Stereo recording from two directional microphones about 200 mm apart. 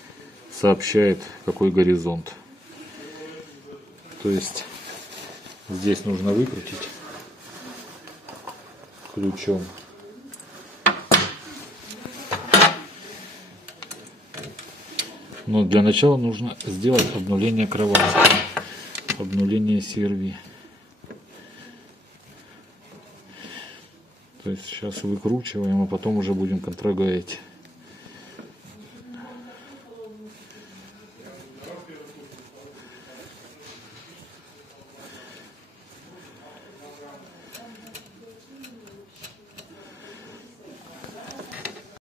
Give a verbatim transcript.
сообщает, какой горизонт. То есть здесь нужно выкрутить ключом. Но для начала нужно сделать обнуление кровати, обнуление си эр ви. То есть сейчас выкручиваем, а потом уже будем контрагоить.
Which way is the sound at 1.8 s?
15° right (ahead or behind).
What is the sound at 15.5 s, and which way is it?
Speech, 25° right (ahead or behind).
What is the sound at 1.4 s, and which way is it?
Speech, 5° left (ahead or behind).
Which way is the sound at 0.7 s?
15° right (ahead or behind).